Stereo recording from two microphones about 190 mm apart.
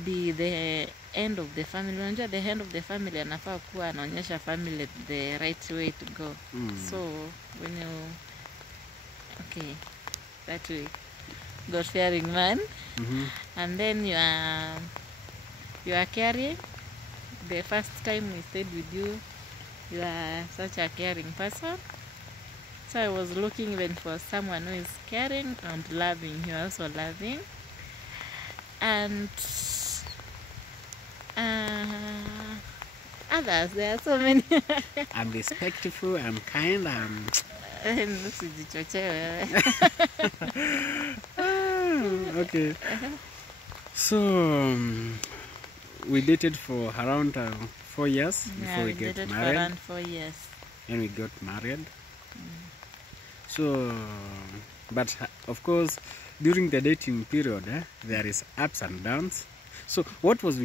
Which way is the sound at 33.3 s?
20° right (ahead or behind).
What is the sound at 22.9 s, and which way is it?
Speech, 20° right (ahead or behind).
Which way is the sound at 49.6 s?
20° right (ahead or behind).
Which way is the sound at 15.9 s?
20° right (ahead or behind).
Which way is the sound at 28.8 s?
25° right (ahead or behind).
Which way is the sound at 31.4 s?
20° right (ahead or behind).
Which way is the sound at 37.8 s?
15° right (ahead or behind).